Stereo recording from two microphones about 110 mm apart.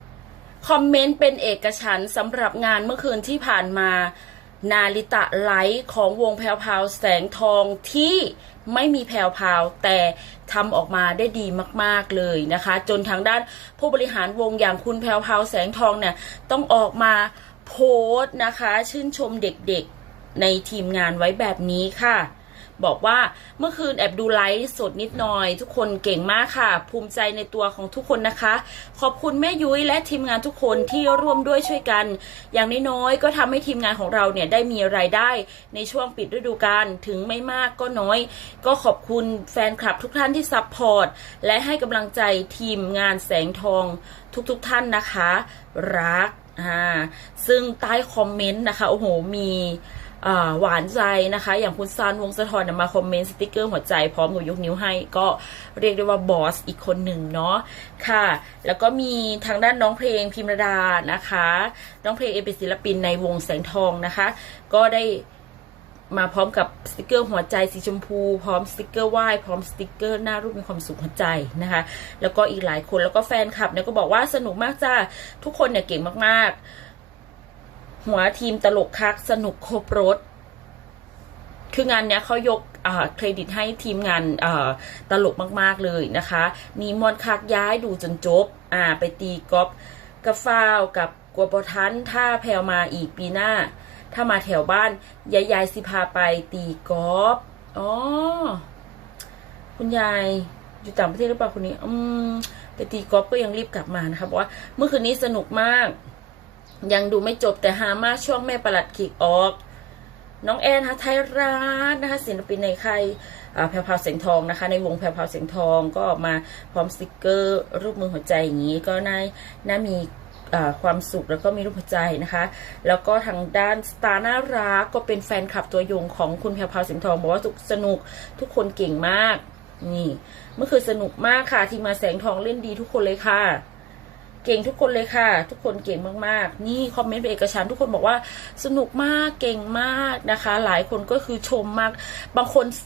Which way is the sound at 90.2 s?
20° left (ahead or behind).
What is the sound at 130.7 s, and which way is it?
A woman's voice, 15° left (ahead or behind).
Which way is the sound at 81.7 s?
20° left (ahead or behind).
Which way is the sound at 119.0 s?
20° left (ahead or behind).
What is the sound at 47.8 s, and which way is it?
A woman's voice, 20° left (ahead or behind).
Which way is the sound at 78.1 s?
15° left (ahead or behind).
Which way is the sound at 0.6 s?
25° left (ahead or behind).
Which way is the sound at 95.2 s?
20° left (ahead or behind).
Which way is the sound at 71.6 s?
10° left (ahead or behind).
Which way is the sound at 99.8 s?
25° left (ahead or behind).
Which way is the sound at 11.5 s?
15° left (ahead or behind).